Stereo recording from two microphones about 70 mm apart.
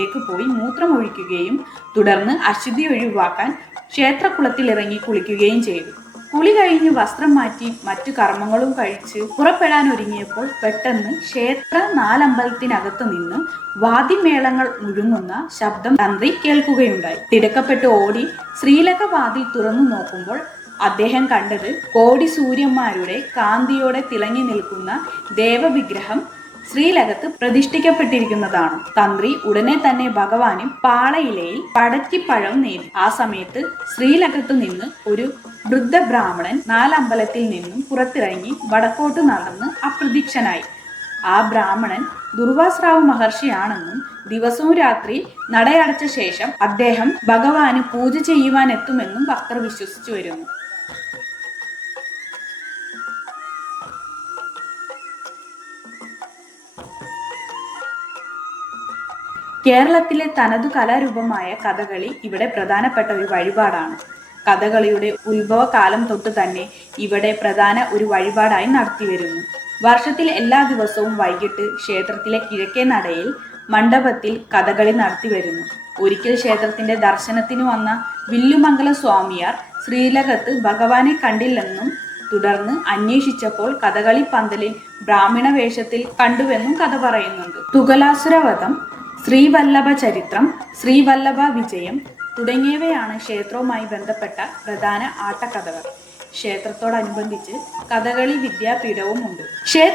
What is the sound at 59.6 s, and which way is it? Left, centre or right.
A woman's voice, centre.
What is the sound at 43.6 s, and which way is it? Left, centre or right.
Speech, centre.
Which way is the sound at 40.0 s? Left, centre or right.
Centre.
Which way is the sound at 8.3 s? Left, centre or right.
Centre.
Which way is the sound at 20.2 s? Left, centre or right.
Centre.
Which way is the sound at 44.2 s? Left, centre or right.
Centre.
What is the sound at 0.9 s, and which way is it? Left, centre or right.
A woman's voice, centre.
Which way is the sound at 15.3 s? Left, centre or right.
Centre.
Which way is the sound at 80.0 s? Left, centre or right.
Centre.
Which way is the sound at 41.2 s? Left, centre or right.
Centre.